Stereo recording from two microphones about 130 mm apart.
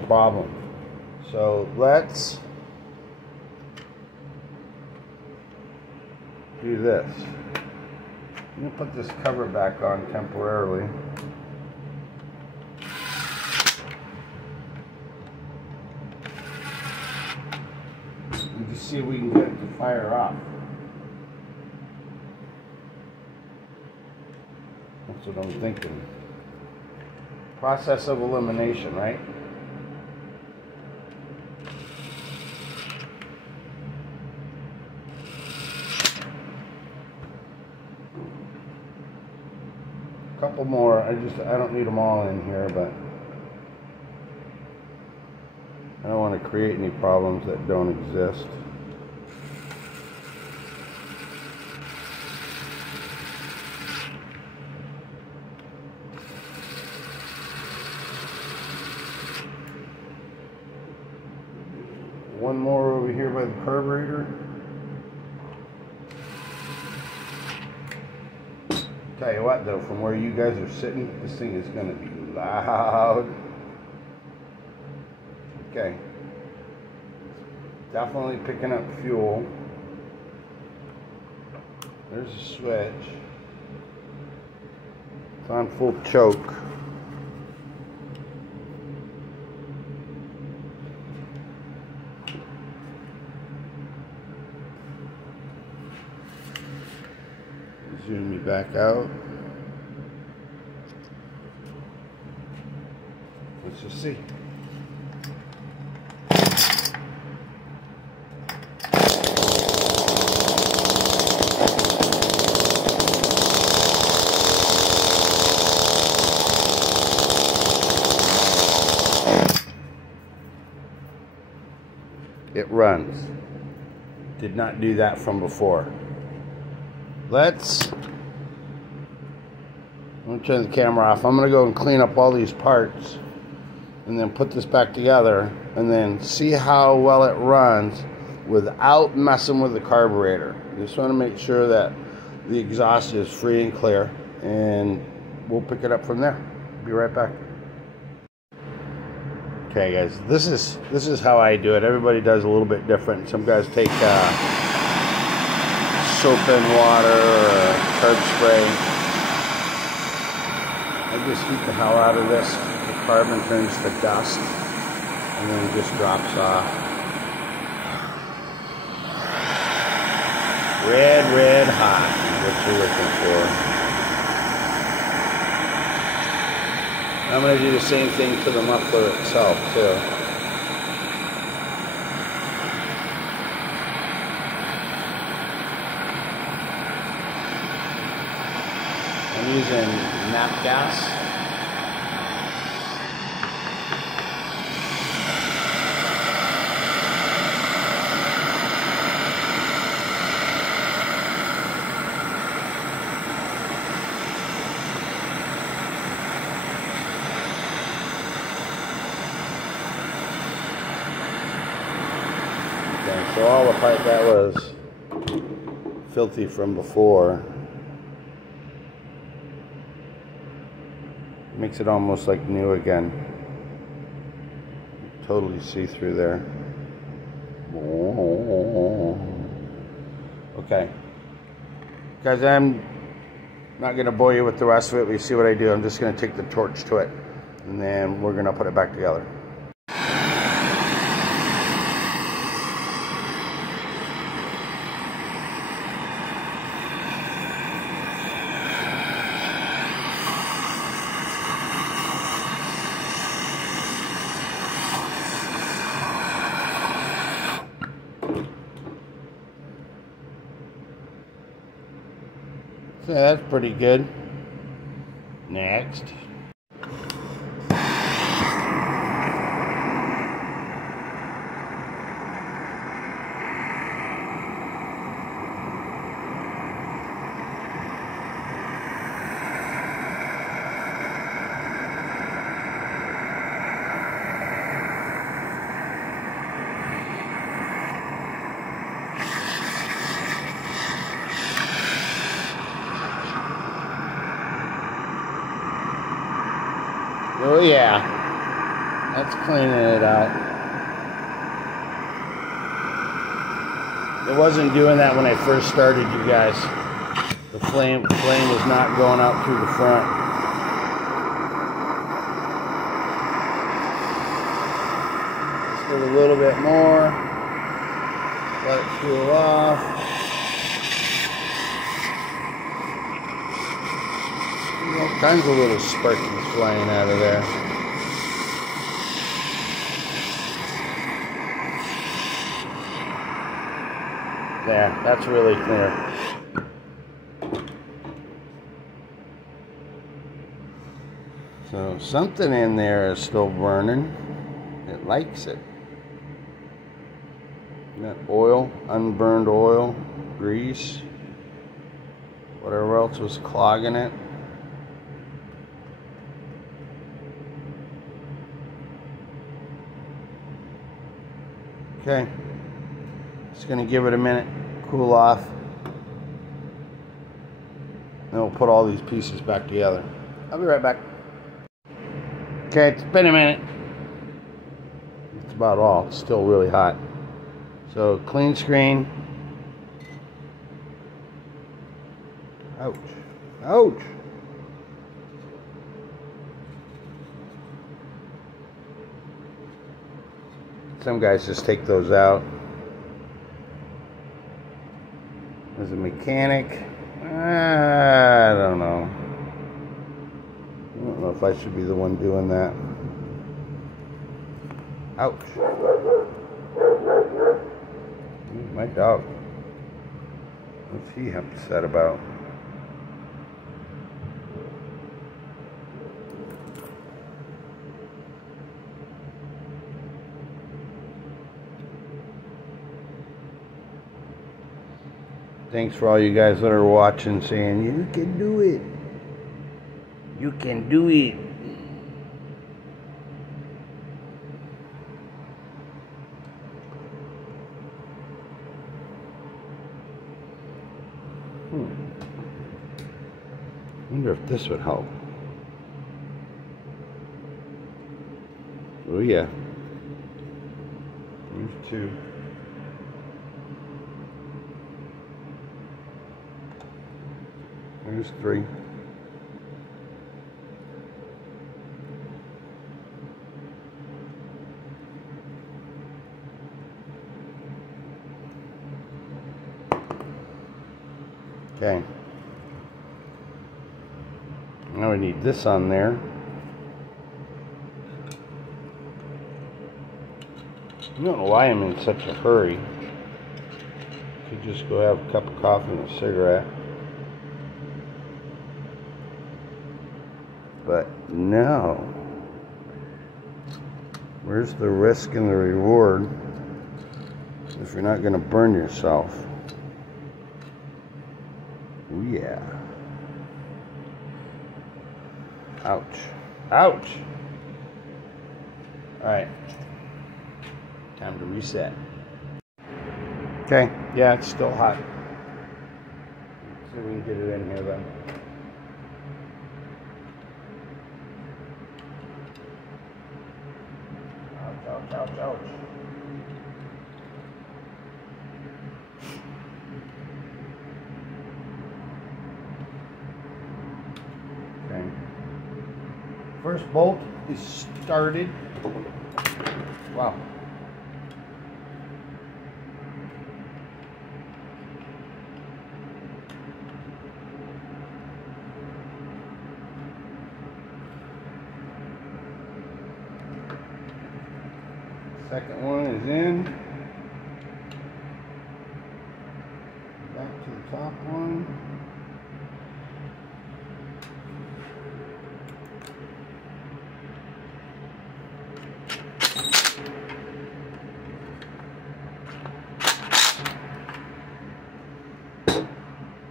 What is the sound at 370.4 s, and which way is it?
Speech, 25° left (ahead or behind).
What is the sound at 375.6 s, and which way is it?
Speech, 35° left (ahead or behind).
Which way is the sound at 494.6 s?
25° left (ahead or behind).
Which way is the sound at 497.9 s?
30° left (ahead or behind).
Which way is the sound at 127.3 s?
40° left (ahead or behind).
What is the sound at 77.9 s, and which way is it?
Speech, 20° left (ahead or behind).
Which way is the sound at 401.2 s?
35° left (ahead or behind).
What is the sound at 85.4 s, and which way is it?
Speech, 25° left (ahead or behind).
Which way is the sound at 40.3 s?
45° left (ahead or behind).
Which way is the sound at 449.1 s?
40° left (ahead or behind).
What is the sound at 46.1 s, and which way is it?
Speech, 35° left (ahead or behind).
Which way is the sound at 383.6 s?
20° left (ahead or behind).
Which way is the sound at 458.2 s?
25° left (ahead or behind).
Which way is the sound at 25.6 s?
45° left (ahead or behind).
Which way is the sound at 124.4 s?
45° left (ahead or behind).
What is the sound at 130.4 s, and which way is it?
Speech, 40° left (ahead or behind).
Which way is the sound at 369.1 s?
45° left (ahead or behind).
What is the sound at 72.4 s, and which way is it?
Speech, 20° left (ahead or behind).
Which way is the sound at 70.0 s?
25° left (ahead or behind).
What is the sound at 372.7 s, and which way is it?
Speech, 30° left (ahead or behind).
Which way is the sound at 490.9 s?
30° left (ahead or behind).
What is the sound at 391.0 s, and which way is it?
Speech, 25° left (ahead or behind).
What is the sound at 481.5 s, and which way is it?
Speech, 35° left (ahead or behind).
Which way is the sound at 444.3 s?
40° left (ahead or behind).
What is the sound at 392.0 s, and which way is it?
Speech, 30° left (ahead or behind).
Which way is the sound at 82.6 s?
40° left (ahead or behind).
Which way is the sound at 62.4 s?
35° left (ahead or behind).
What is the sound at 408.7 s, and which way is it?
Speech, 30° left (ahead or behind).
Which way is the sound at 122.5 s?
15° left (ahead or behind).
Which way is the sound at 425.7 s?
5° right (ahead or behind).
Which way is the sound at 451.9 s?
30° left (ahead or behind).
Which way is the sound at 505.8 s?
35° left (ahead or behind).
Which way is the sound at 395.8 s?
25° left (ahead or behind).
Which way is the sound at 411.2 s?
25° left (ahead or behind).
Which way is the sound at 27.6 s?
30° left (ahead or behind).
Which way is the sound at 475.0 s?
40° left (ahead or behind).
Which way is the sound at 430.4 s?
20° left (ahead or behind).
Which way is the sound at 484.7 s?
40° left (ahead or behind).